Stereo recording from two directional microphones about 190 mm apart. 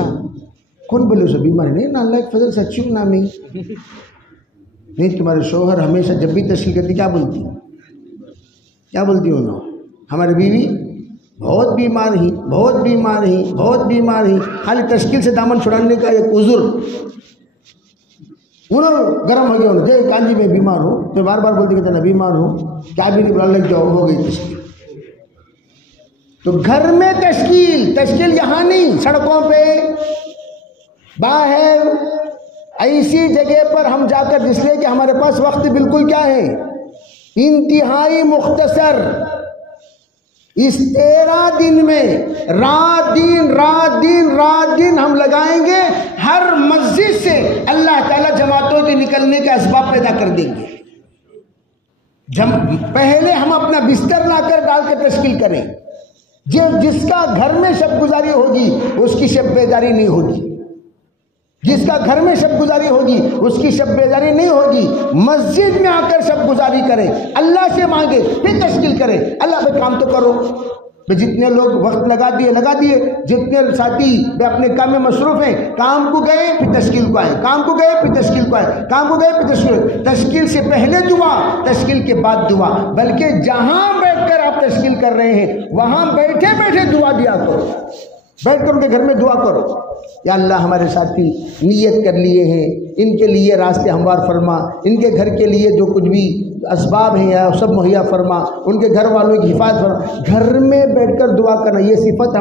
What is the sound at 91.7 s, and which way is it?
A man's voice, 40° left (ahead or behind).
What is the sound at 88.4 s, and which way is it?
A man's voice, 40° left (ahead or behind).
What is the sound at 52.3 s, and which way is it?
A man's voice, 40° left (ahead or behind).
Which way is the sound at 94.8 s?
40° left (ahead or behind).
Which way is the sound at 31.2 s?
50° left (ahead or behind).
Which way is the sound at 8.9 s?
40° left (ahead or behind).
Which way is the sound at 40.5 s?
45° left (ahead or behind).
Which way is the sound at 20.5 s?
45° left (ahead or behind).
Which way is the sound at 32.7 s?
50° left (ahead or behind).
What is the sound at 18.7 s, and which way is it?
Speech, 45° left (ahead or behind).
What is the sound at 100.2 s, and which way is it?
A man's voice, 30° left (ahead or behind).